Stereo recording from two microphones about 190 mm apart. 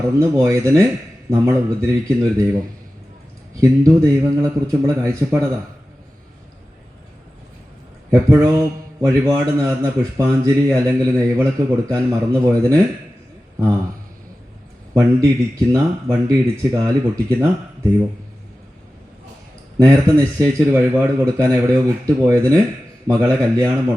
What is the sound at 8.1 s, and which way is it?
A man's voice, 15° right (ahead or behind).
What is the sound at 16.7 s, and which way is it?
A man's voice, 15° right (ahead or behind).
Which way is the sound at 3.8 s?
15° right (ahead or behind).